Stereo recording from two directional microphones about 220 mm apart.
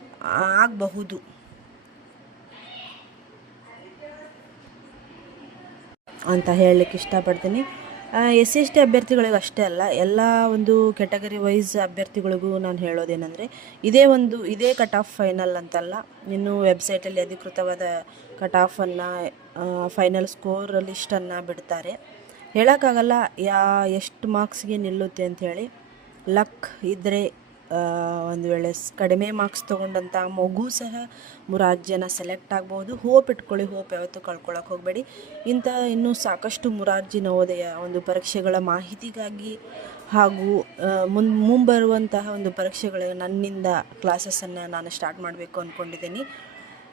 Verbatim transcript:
ಆಗಬಹುದು. ಅಂತ ಹೇಳಲಿಕ್ಕೆ ಇಷ್ಟಪಡ್ತೀನಿ. ಎಸ್ ಸಿ ಎಸ್ ಟಿ ಅಭ್ಯರ್ಥಿಗಳಿಗೆ ಅಷ್ಟೇ ಅಲ್ಲ, ಎಲ್ಲ ಒಂದು ಕ್ಯಾಟಗರಿ ವೈಸ್ ಅಭ್ಯರ್ಥಿಗಳಿಗೂ ನಾನು ಹೇಳೋದೇನೆಂದರೆ, ಇದೇ ಒಂದು ಇದೇ ಕಟ್ ಆಫ್ ಫೈನಲ್ ಅಂತಲ್ಲ, ಇನ್ನು ವೆಬ್ಸೈಟಲ್ಲಿ ಅಧಿಕೃತವಾದ ಕಟ್ ಆಫನ್ನು ಫೈನಲ್ ಸ್ಕೋರ್ ಲಿಸ್ಟನ್ನು ಬಿಡ್ತಾರೆ. ಹೇಳೋಕ್ಕಾಗಲ್ಲ ಯಾ ಎಷ್ಟು ಮಾರ್ಕ್ಸ್ಗೆ ನಿಲ್ಲುತ್ತೆ ಅಂಥೇಳಿ. ಲಕ್ ಇದ್ದರೆ ಒಂದು ವೇಳೆ ಕಡಿಮೆ ಮಾರ್ಕ್ಸ್ ತೊಗೊಂಡಂಥ ಮಗು ಸಹ ಮೂರಾರು ಜನ ಸೆಲೆಕ್ಟ್ ಆಗ್ಬೋದು. ಹೋಪ್ ಇಟ್ಕೊಳ್ಳಿ, ಹೋಪ್ ಯಾವತ್ತೂ ಕಳ್ಕೊಳ್ಳೋಕೆ ಹೋಗಬೇಡಿ. ಇಂಥ ಇನ್ನೂ ಸಾಕಷ್ಟು ಮೊರಾರ್ಜಿ ನವೋದಯ ಒಂದು ಪರೀಕ್ಷೆಗಳ ಮಾಹಿತಿಗಾಗಿ ಹಾಗೂ ಮುನ್ ಮುಂಬರುವಂತಹ ಒಂದು ಪರೀಕ್ಷೆಗಳ ನನ್ನಿಂದ ಕ್ಲಾಸಸ್ಸನ್ನು ನಾನು ಸ್ಟಾರ್ಟ್ ಮಾಡಬೇಕು ಅಂದ್ಕೊಂಡಿದ್ದೀನಿ.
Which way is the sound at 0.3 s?
50° right (ahead or behind).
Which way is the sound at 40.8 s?
35° right (ahead or behind).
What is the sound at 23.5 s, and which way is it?
Speech, 40° right (ahead or behind).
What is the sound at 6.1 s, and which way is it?
A woman's voice, 35° right (ahead or behind).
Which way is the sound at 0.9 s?
40° right (ahead or behind).